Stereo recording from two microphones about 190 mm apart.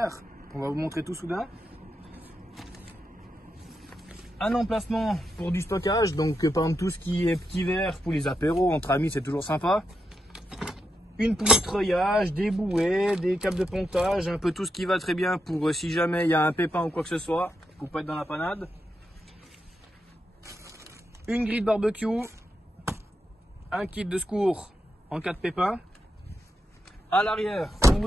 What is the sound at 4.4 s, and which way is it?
Speech, centre (ahead or behind).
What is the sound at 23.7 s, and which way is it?
A man's voice, 5° right (ahead or behind).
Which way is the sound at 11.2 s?
5° right (ahead or behind).